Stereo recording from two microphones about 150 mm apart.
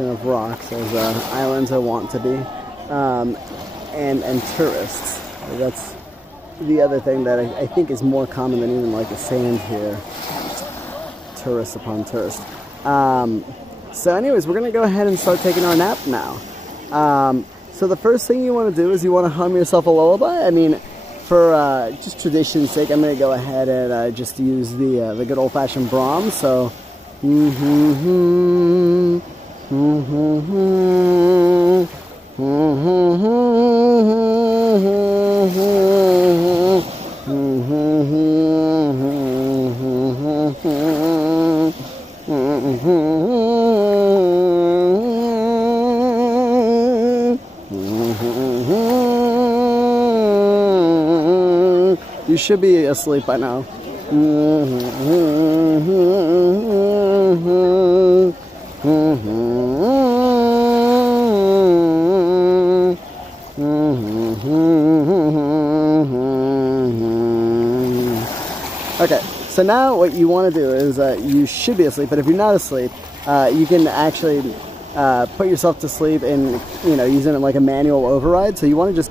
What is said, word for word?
of rocks as uh, islands are wont to be, um, and and tourists. That's the other thing that I, I think is more common than even like the sand here. Tourist upon tourist. Um, so anyways, we're gonna go ahead and start taking our nap now. Um, so the first thing you want to do is you want to hum yourself a lullaby. I mean, for uh, just tradition's sake, I'm gonna go ahead and uh, just use the uh, the good old-fashioned Brahms. So, mm-hmm, mm-hmm, you should be asleep by now. Okay, so now what you want to do is uh, you should be asleep, but if you're not asleep, uh, you can actually uh, put yourself to sleep in, you know, using it like a manual override. So you want to just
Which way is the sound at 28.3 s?
5° right (ahead or behind).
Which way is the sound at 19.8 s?
10° right (ahead or behind).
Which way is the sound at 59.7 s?
10° right (ahead or behind).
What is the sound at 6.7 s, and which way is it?
Speech, 15° right (ahead or behind).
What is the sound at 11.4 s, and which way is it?
Speech, 10° right (ahead or behind).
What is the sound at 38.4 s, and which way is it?
Mantra, 5° right (ahead or behind).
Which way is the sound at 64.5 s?
10° right (ahead or behind).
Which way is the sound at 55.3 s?
15° right (ahead or behind).